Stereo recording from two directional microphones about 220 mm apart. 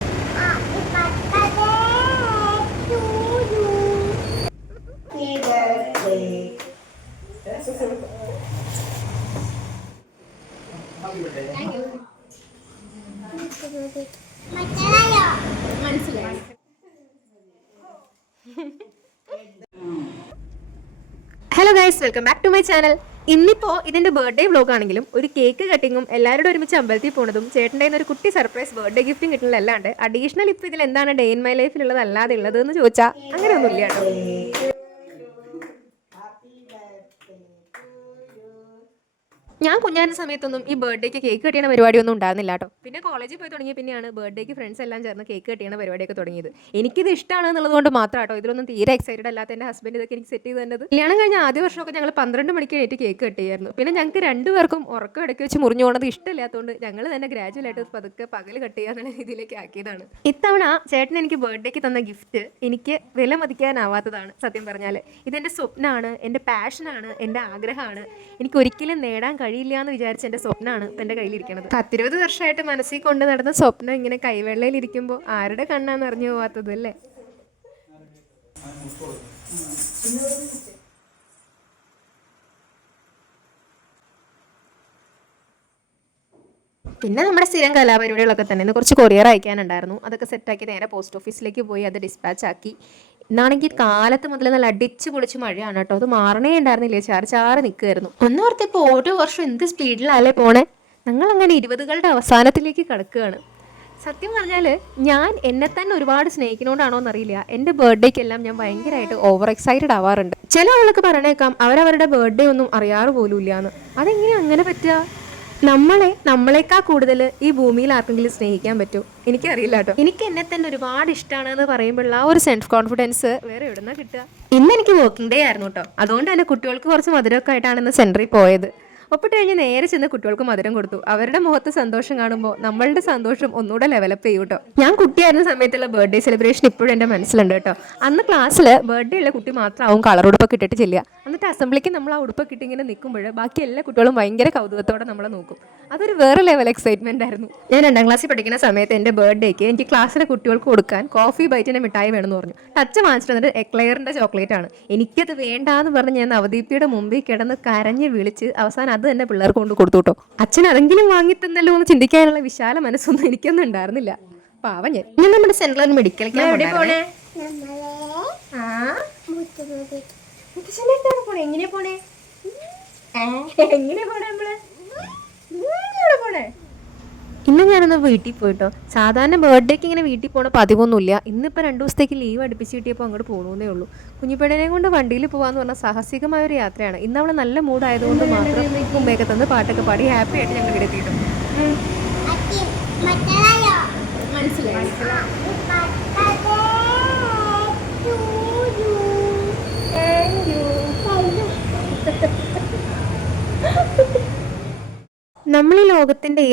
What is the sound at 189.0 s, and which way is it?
A woman's voice, 45° right (ahead or behind).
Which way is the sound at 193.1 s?
20° right (ahead or behind).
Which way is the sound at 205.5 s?
50° right (ahead or behind).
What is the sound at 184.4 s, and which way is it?
A woman's voice, 45° right (ahead or behind).